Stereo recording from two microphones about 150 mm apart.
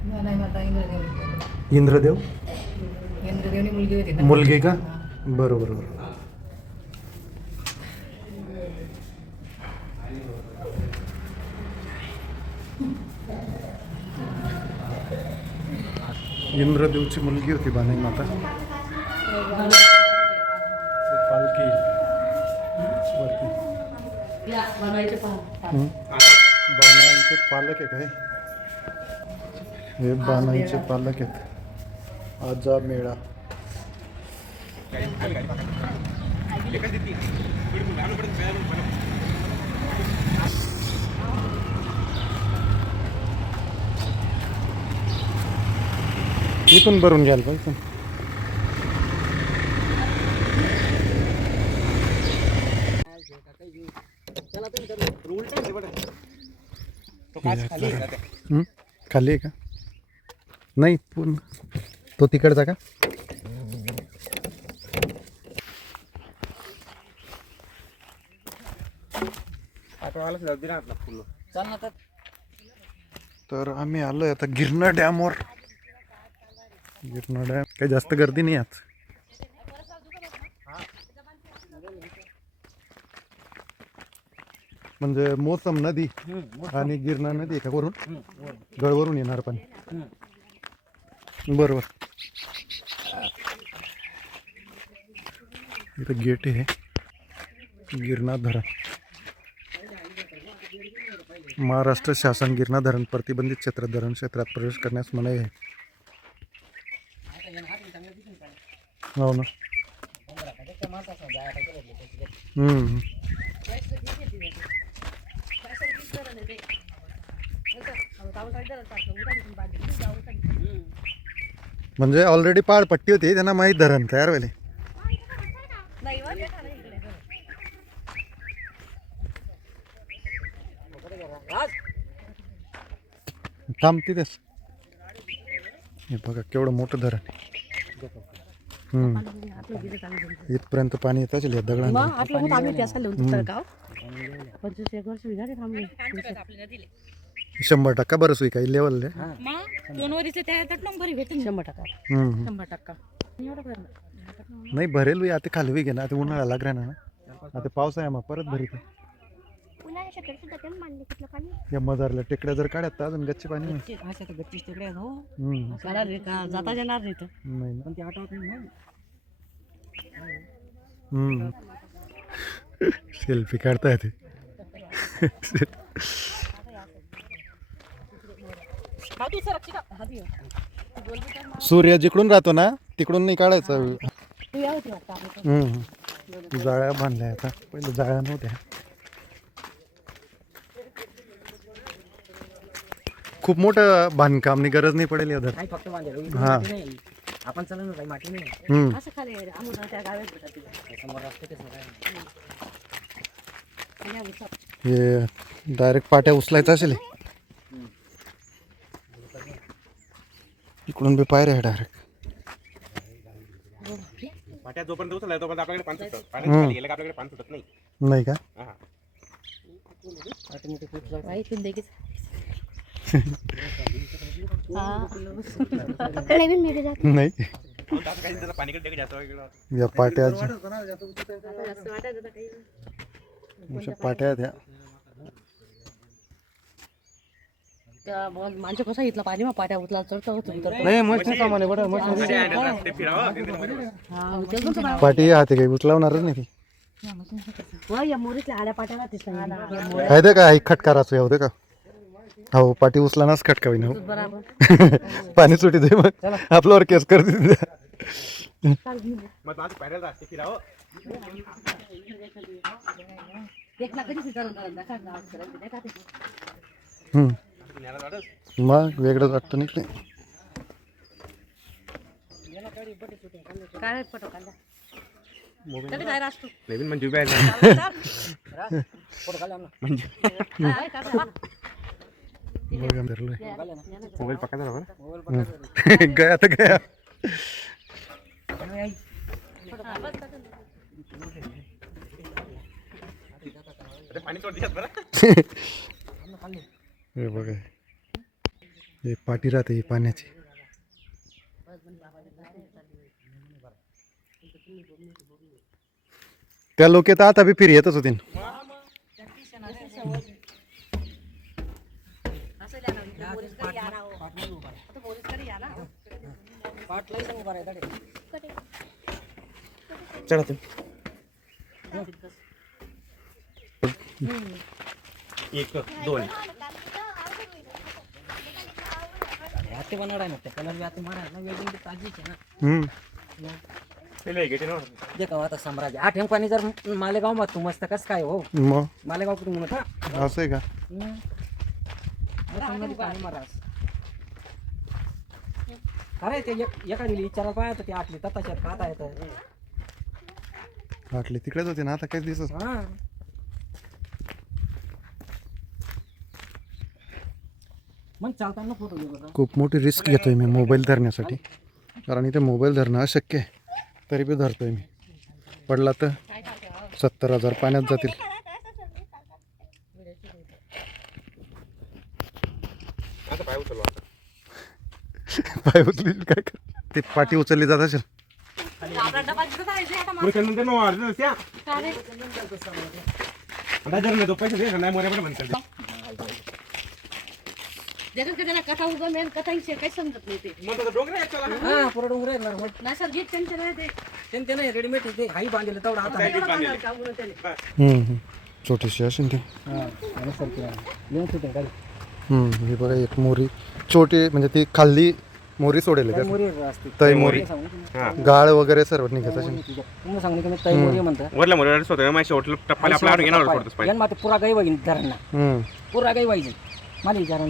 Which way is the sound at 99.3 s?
90° right.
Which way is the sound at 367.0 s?
5° right (ahead or behind).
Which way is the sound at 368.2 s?
45° left (ahead or behind).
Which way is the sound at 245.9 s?
25° right (ahead or behind).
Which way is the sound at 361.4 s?
75° left (ahead or behind).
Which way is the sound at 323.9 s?
30° right (ahead or behind).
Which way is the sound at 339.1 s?
15° right (ahead or behind).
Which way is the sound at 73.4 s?
5° left (ahead or behind).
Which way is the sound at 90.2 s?
20° left (ahead or behind).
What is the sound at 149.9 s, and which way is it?
Speech, 55° right (ahead or behind).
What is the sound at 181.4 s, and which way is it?
Speech, 40° right (ahead or behind).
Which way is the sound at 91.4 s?
10° right (ahead or behind).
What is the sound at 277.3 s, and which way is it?
Speech, 45° right (ahead or behind).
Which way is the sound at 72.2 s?
30° right (ahead or behind).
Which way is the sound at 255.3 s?
15° right (ahead or behind).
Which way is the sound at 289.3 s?
5° left (ahead or behind).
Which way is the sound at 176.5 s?
20° right (ahead or behind).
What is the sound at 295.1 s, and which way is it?
Speech, 25° right (ahead or behind).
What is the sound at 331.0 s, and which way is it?
Speech, 15° right (ahead or behind).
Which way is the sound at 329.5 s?
65° right (ahead or behind).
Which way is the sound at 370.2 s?
65° left (ahead or behind).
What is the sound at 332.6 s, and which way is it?
Speech, 20° right (ahead or behind).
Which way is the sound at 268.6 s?
35° right (ahead or behind).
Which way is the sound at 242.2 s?
90° right.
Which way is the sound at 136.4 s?
5° right (ahead or behind).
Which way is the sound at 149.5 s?
70° right (ahead or behind).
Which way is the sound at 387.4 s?
35° right (ahead or behind).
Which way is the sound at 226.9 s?
Centre (ahead or behind).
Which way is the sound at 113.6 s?
90° right.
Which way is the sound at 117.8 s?
5° left (ahead or behind).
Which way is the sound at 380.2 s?
15° right (ahead or behind).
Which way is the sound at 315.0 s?
60° right (ahead or behind).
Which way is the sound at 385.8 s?
45° right (ahead or behind).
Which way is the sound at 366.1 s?
50° left (ahead or behind).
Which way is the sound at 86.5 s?
20° left (ahead or behind).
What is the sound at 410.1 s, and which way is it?
Speech, 35° left (ahead or behind).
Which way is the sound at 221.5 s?
60° right (ahead or behind).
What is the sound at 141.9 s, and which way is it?
A woman's voice, 30° left (ahead or behind).